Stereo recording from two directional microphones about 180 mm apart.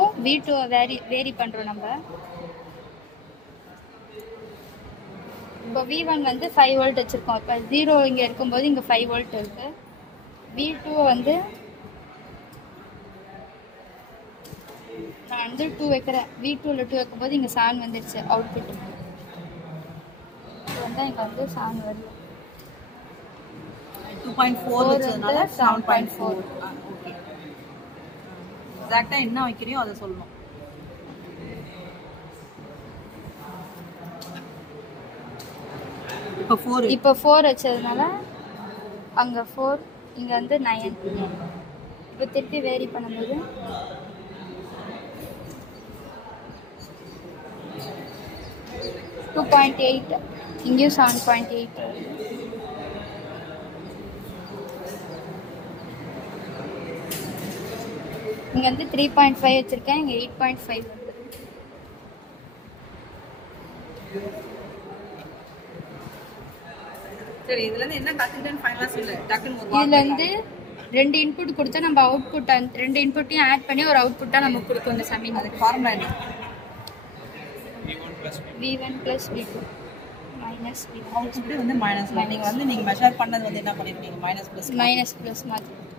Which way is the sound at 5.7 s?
45° left (ahead or behind).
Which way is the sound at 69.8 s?
55° left (ahead or behind).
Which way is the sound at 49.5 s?
50° left (ahead or behind).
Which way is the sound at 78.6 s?
40° left (ahead or behind).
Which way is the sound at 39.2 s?
20° left (ahead or behind).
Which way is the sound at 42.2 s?
35° left (ahead or behind).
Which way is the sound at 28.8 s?
20° left (ahead or behind).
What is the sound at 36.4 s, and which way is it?
A woman's voice, 20° left (ahead or behind).